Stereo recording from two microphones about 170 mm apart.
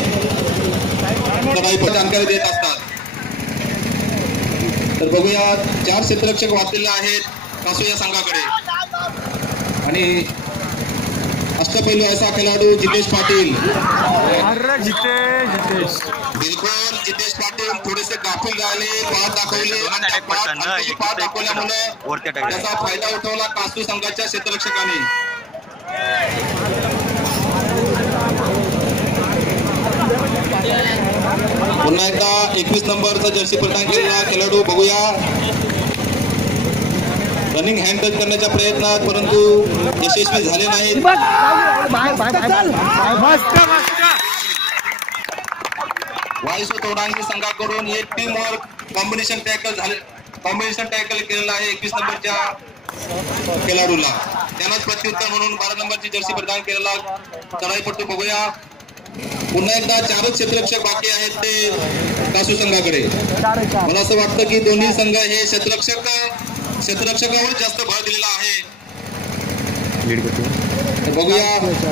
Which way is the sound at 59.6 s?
65° left (ahead or behind).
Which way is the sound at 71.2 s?
65° left (ahead or behind).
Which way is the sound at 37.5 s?
45° left (ahead or behind).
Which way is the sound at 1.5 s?
45° left (ahead or behind).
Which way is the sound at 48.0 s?
Centre (ahead or behind).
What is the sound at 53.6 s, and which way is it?
Speech, 60° left (ahead or behind).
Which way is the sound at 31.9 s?
40° left (ahead or behind).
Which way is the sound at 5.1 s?
60° left (ahead or behind).